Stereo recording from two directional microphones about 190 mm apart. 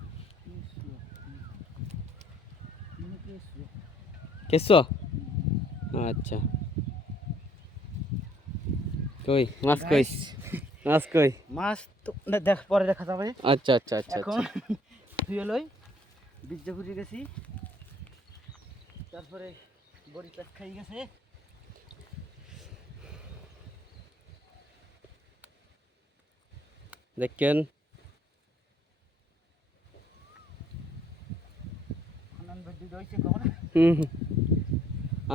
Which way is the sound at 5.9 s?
40° left (ahead or behind).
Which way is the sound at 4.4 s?
30° left (ahead or behind).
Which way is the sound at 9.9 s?
Centre (ahead or behind).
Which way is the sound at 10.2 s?
10° right (ahead or behind).